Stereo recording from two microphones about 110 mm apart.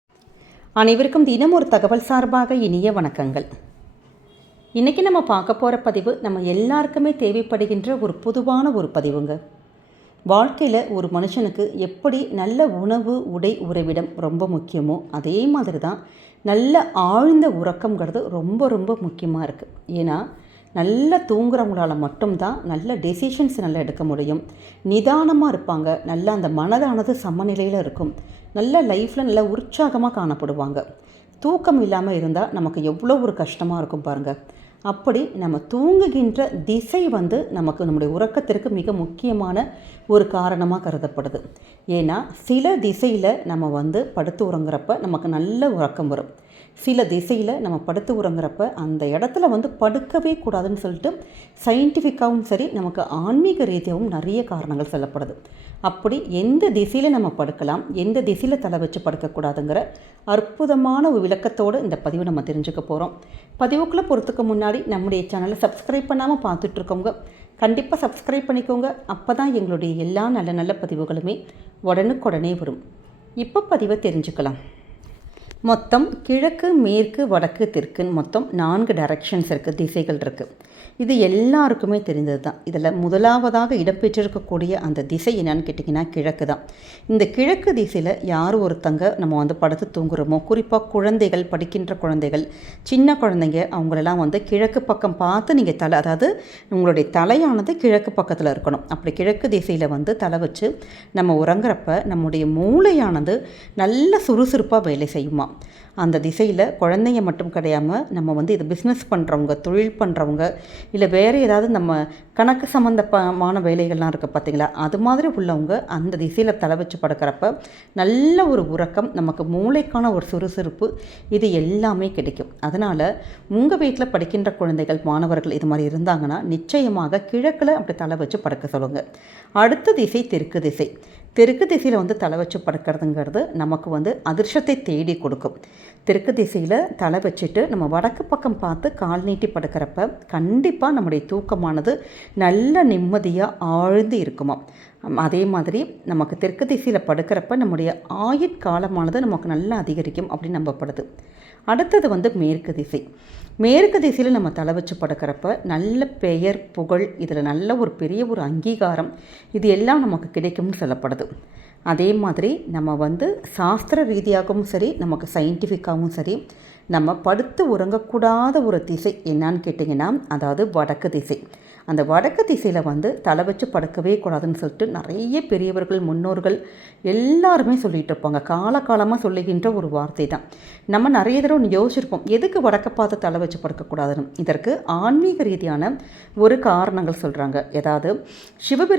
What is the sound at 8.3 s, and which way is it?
Speech, 35° right (ahead or behind).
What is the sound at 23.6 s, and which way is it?
A woman's voice, 25° right (ahead or behind).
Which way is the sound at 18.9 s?
10° right (ahead or behind).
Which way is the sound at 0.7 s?
15° right (ahead or behind).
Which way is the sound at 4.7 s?
15° right (ahead or behind).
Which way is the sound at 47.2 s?
20° right (ahead or behind).